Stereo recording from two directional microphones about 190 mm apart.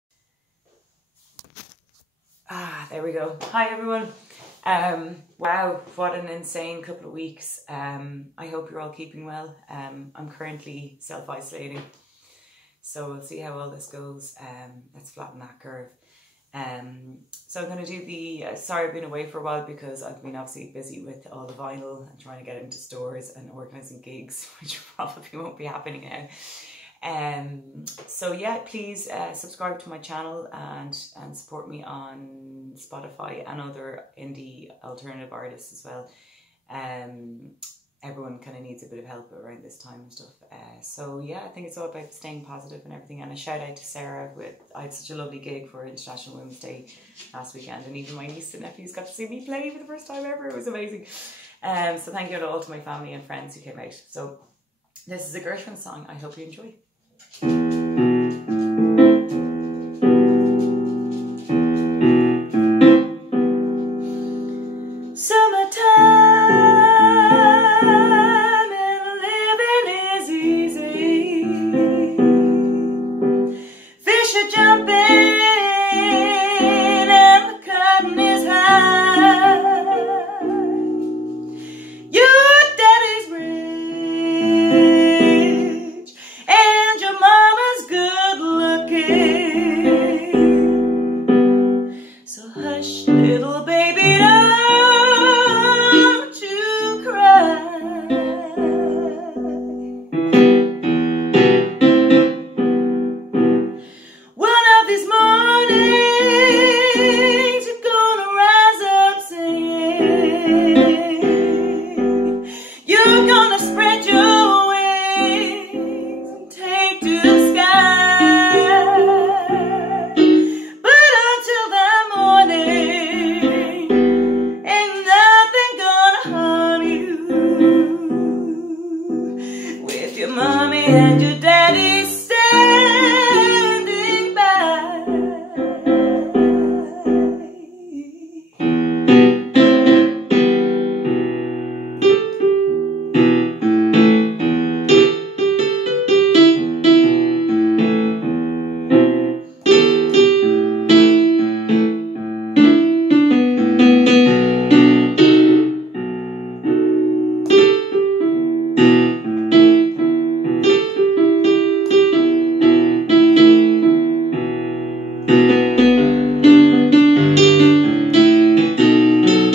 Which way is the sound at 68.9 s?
10° right (ahead or behind).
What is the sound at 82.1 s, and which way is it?
Music, 5° right (ahead or behind).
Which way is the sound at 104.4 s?
10° right (ahead or behind).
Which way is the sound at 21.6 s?
Centre (ahead or behind).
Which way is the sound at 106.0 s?
10° right (ahead or behind).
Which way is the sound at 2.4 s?
5° right (ahead or behind).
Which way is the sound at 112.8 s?
10° right (ahead or behind).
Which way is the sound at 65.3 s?
10° right (ahead or behind).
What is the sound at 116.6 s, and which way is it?
Music, 10° right (ahead or behind).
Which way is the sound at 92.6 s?
10° right (ahead or behind).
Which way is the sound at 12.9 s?
5° right (ahead or behind).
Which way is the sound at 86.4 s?
5° right (ahead or behind).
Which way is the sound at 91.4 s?
30° right (ahead or behind).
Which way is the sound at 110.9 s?
10° right (ahead or behind).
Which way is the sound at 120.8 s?
5° right (ahead or behind).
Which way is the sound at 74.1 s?
5° right (ahead or behind).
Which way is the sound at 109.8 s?
10° right (ahead or behind).